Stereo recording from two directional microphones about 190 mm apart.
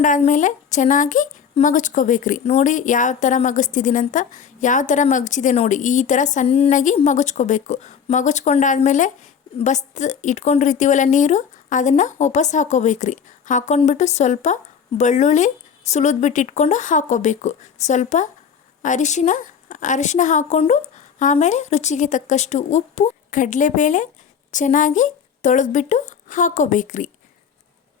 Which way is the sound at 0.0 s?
40° left (ahead or behind).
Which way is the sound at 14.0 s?
40° left (ahead or behind).